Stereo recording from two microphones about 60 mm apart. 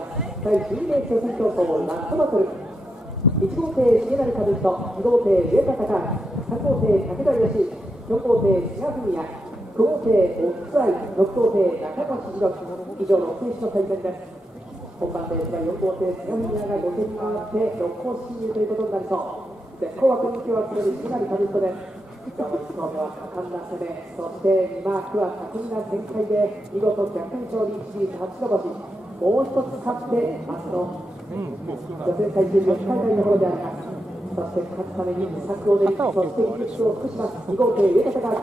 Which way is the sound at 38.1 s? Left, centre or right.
Centre.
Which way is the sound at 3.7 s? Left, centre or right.
Centre.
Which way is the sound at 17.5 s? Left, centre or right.
Centre.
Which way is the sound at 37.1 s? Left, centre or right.
Right.